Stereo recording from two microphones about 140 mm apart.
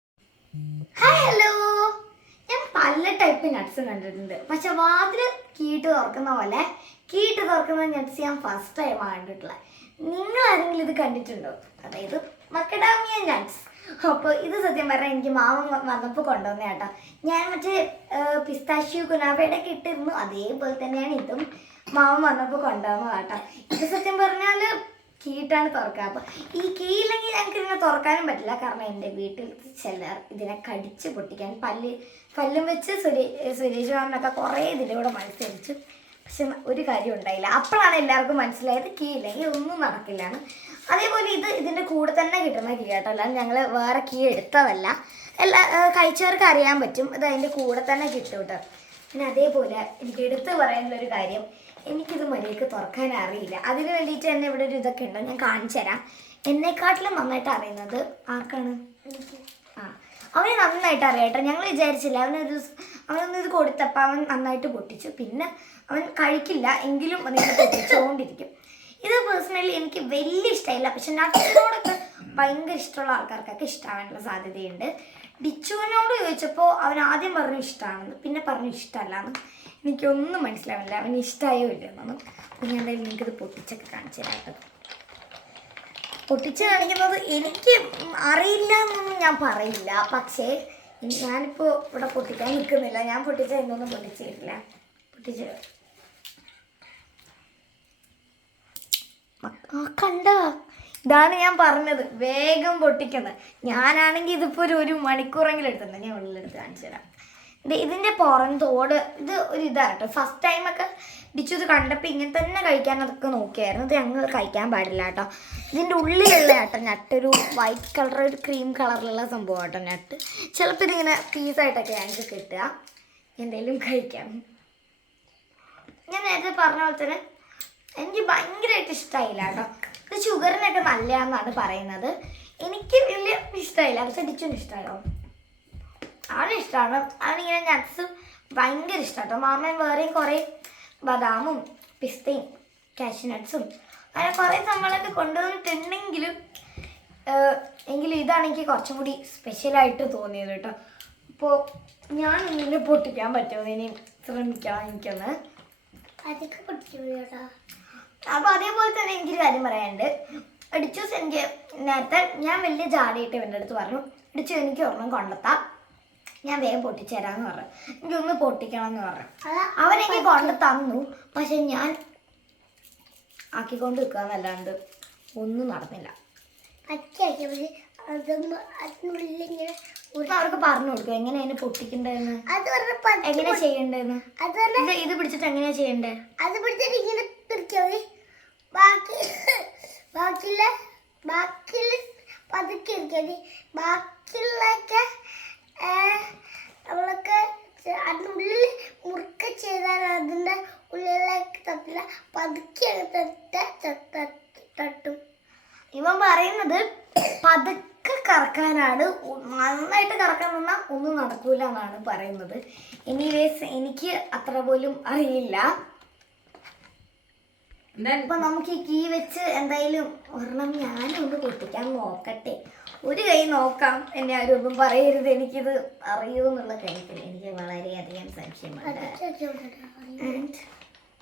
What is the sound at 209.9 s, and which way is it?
A child's voice, 20° right (ahead or behind).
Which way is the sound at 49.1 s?
5° right (ahead or behind).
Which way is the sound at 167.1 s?
Centre (ahead or behind).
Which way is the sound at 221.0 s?
10° right (ahead or behind).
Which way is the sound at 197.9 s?
20° right (ahead or behind).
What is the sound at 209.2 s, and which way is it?
A woman's voice, 5° right (ahead or behind).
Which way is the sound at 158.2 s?
5° left (ahead or behind).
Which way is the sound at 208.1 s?
20° right (ahead or behind).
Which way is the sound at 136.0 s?
Centre (ahead or behind).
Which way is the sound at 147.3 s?
Centre (ahead or behind).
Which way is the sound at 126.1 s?
5° right (ahead or behind).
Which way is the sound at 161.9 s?
5° right (ahead or behind).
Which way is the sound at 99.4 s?
25° left (ahead or behind).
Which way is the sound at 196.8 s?
15° right (ahead or behind).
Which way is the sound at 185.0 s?
5° right (ahead or behind).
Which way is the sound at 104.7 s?
5° right (ahead or behind).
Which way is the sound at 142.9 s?
10° right (ahead or behind).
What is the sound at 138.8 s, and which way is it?
A woman's voice, 5° right (ahead or behind).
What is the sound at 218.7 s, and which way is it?
A woman's voice, 10° right (ahead or behind).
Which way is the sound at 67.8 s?
10° right (ahead or behind).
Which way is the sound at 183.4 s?
5° right (ahead or behind).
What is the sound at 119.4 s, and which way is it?
A child's voice, 20° right (ahead or behind).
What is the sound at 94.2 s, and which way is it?
A woman's voice, 15° right (ahead or behind).